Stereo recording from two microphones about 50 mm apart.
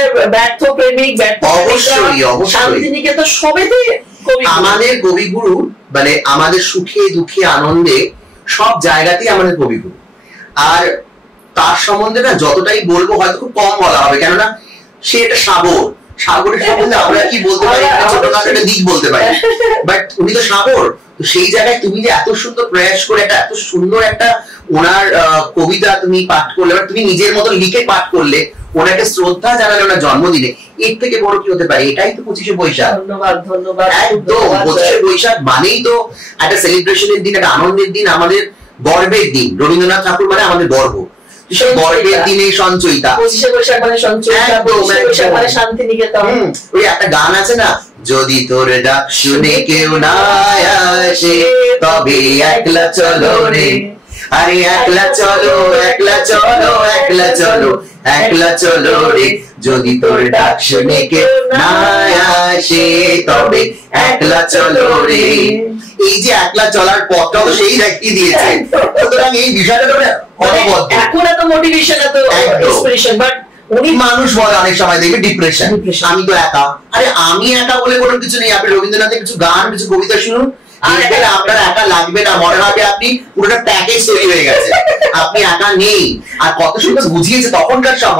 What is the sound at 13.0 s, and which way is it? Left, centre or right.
Speech, centre.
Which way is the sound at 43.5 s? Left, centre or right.
Centre.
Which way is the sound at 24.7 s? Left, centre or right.
Centre.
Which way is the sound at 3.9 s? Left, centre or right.
Centre.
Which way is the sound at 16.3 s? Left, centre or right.
Centre.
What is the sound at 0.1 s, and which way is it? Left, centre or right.
Speech, centre.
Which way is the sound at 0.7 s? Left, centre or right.
Centre.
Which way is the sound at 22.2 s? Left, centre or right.
Centre.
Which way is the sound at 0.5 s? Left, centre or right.
Centre.